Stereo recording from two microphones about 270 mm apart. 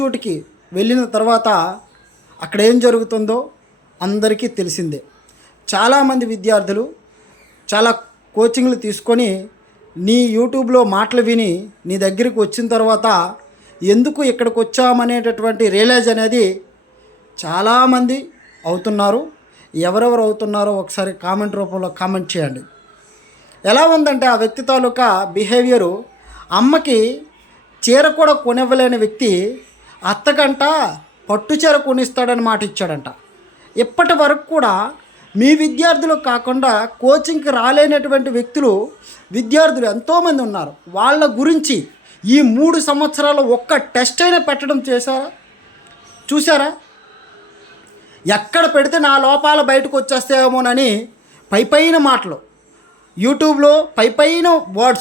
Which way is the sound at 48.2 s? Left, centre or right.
Centre.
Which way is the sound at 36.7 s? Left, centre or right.
Centre.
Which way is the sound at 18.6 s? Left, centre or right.
Centre.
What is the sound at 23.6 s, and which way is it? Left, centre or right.
Speech, centre.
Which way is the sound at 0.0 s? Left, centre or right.
Centre.